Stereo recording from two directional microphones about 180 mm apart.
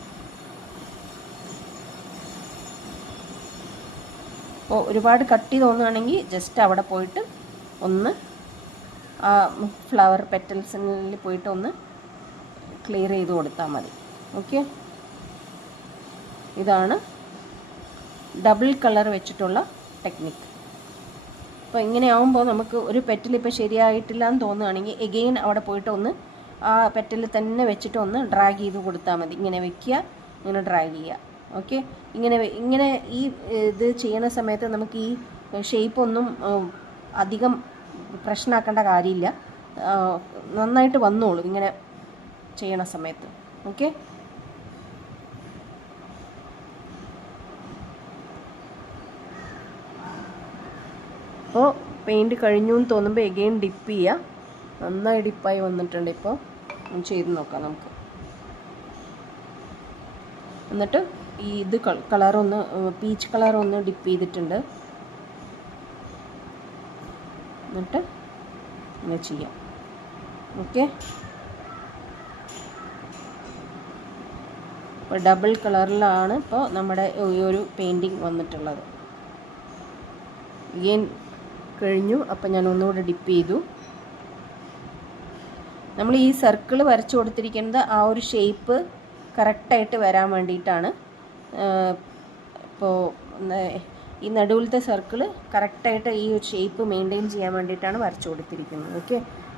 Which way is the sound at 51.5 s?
10° right (ahead or behind).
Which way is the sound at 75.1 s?
30° right (ahead or behind).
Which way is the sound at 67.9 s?
30° right (ahead or behind).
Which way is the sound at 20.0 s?
30° right (ahead or behind).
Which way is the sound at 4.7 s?
25° right (ahead or behind).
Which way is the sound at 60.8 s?
25° right (ahead or behind).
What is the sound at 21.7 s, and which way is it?
A woman's voice, 30° right (ahead or behind).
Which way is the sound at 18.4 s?
30° right (ahead or behind).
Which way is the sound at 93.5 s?
25° right (ahead or behind).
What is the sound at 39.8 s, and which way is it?
A woman's voice, 25° right (ahead or behind).